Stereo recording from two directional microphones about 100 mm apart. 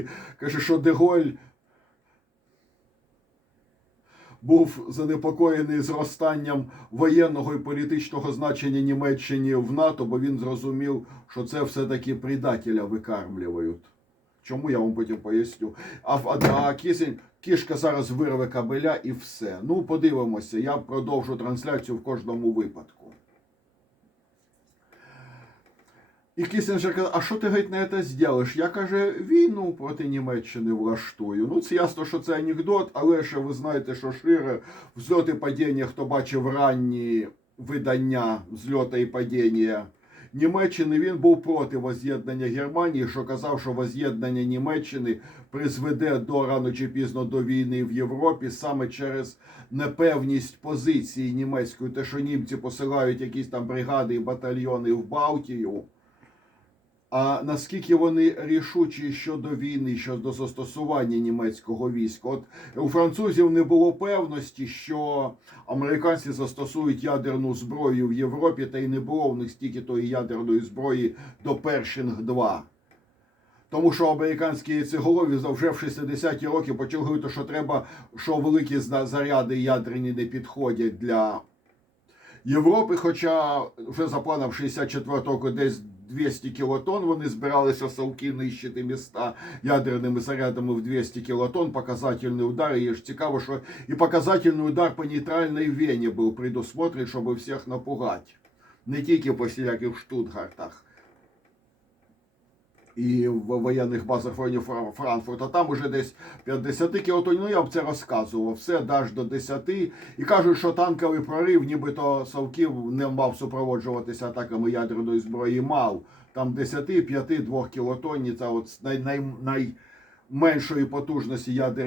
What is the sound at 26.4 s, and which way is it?
Speech, 10° right (ahead or behind).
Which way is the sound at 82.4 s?
10° right (ahead or behind).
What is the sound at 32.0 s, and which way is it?
A man's voice, 15° right (ahead or behind).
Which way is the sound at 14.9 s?
10° right (ahead or behind).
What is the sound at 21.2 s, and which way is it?
Speech, 10° right (ahead or behind).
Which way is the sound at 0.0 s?
10° right (ahead or behind).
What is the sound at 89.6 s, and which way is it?
Speech, 10° right (ahead or behind).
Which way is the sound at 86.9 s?
5° right (ahead or behind).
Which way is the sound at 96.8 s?
10° right (ahead or behind).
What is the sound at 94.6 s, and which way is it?
Speech, 10° right (ahead or behind).